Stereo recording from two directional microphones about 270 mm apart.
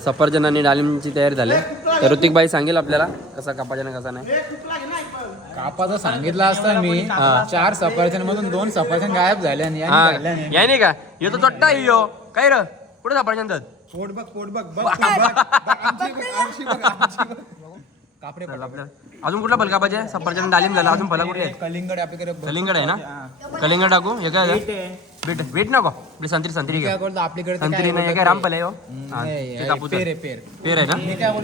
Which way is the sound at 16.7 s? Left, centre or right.
Centre.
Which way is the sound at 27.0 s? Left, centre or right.
Right.